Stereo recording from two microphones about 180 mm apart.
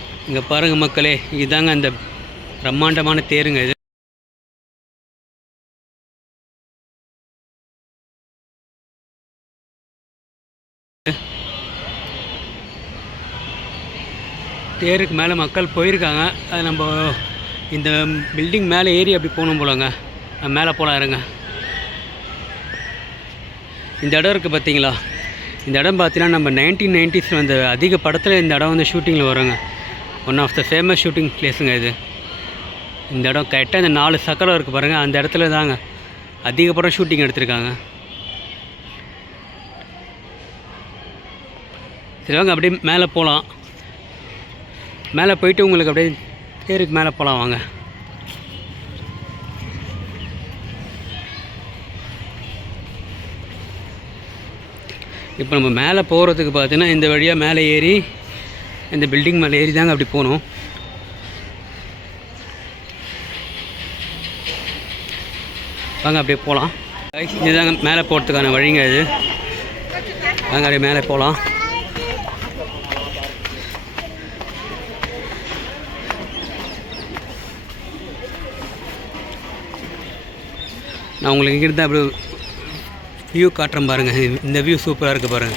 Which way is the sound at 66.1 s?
10° right (ahead or behind).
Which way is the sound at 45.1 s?
10° right (ahead or behind).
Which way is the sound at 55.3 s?
5° right (ahead or behind).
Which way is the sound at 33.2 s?
5° right (ahead or behind).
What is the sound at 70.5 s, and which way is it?
Speech, 10° right (ahead or behind).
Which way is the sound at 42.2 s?
5° right (ahead or behind).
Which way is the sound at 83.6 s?
Centre (ahead or behind).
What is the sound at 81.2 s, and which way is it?
Speech, 10° right (ahead or behind).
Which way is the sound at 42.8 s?
Centre (ahead or behind).